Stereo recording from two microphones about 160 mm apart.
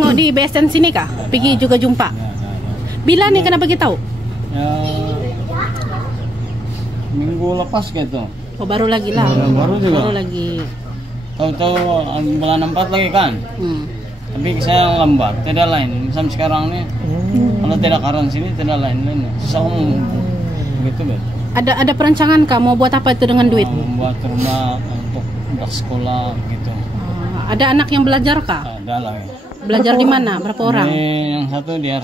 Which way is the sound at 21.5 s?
25° right (ahead or behind).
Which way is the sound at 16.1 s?
35° right (ahead or behind).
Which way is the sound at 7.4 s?
25° right (ahead or behind).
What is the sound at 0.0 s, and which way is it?
A woman's voice, 25° right (ahead or behind).